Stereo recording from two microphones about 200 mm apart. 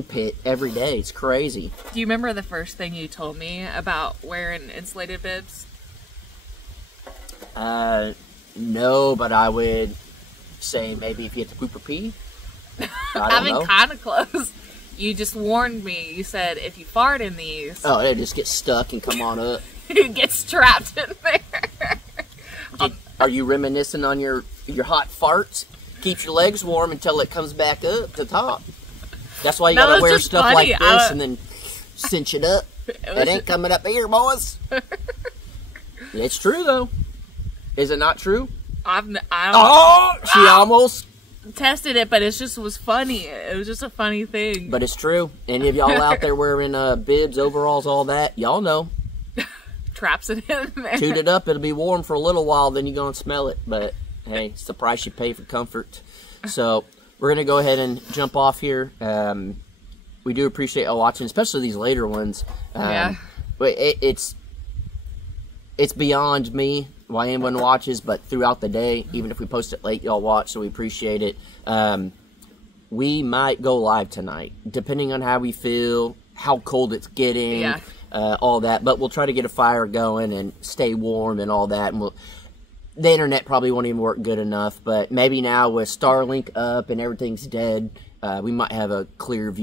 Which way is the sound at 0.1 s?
15° left (ahead or behind).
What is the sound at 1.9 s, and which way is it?
Speech, centre (ahead or behind).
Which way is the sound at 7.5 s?
20° left (ahead or behind).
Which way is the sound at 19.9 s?
5° right (ahead or behind).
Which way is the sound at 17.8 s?
20° left (ahead or behind).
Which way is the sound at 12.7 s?
Centre (ahead or behind).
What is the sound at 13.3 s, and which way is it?
Speech, centre (ahead or behind).